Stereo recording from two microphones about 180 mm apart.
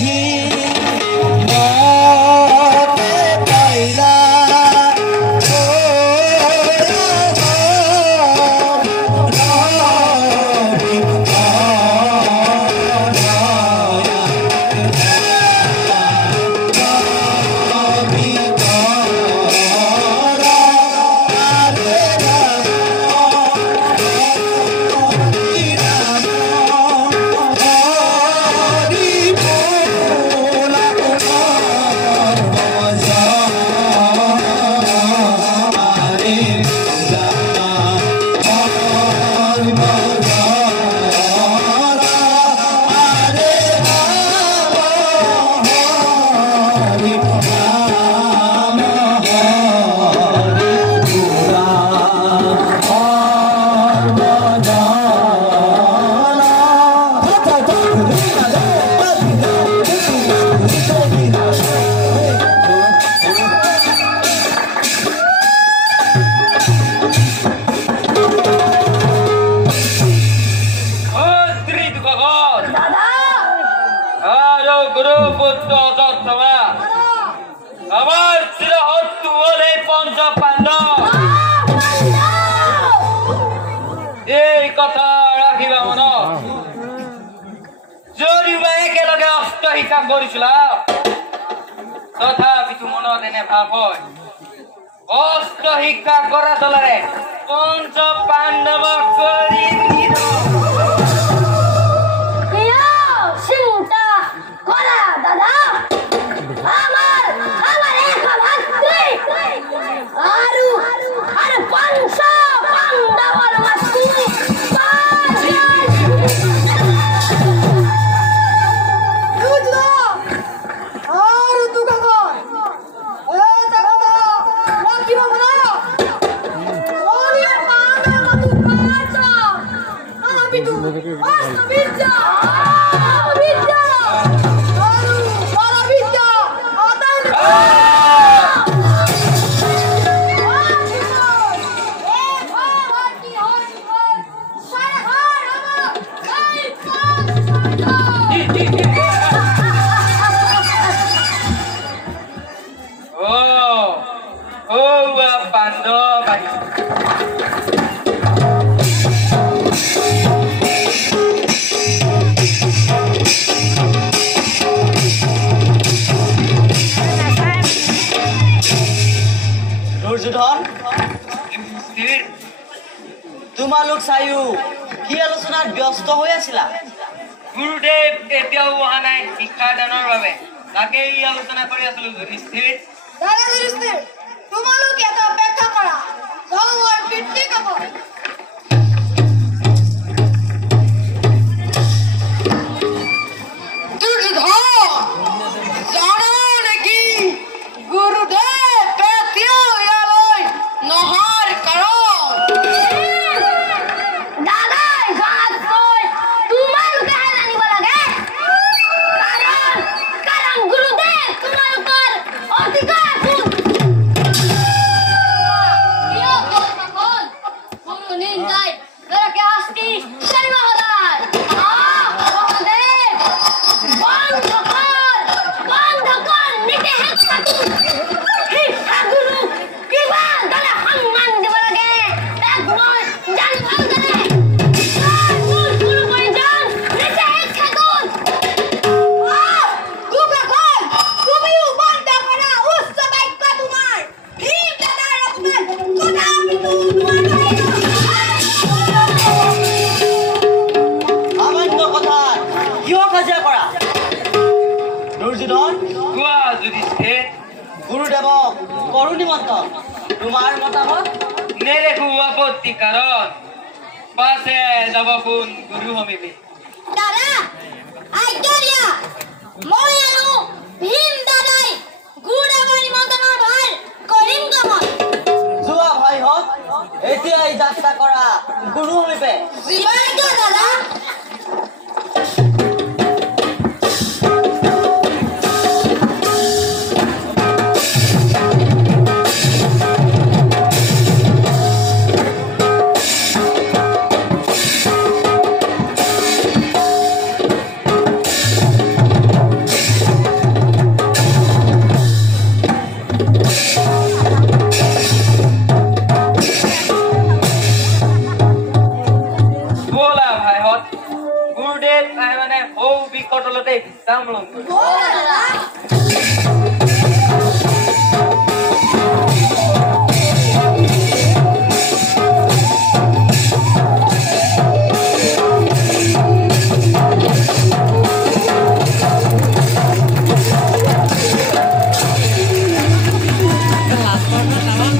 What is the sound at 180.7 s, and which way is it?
A man's voice, 65° right (ahead or behind).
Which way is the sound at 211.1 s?
65° right (ahead or behind).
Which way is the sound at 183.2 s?
60° right (ahead or behind).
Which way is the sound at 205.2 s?
60° right (ahead or behind).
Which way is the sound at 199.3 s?
60° right (ahead or behind).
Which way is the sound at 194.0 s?
65° right (ahead or behind).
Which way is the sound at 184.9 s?
65° right (ahead or behind).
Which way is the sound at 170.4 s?
60° right (ahead or behind).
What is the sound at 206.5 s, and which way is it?
Children playing, 60° right (ahead or behind).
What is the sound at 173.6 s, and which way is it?
A man's voice, 65° right (ahead or behind).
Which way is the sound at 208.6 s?
60° right (ahead or behind).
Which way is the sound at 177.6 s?
55° right (ahead or behind).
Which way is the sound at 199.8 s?
10° right (ahead or behind).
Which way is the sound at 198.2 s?
10° right (ahead or behind).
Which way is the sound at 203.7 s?
60° right (ahead or behind).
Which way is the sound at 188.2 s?
65° right (ahead or behind).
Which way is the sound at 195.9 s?
60° right (ahead or behind).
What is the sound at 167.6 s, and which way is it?
Music, 60° right (ahead or behind).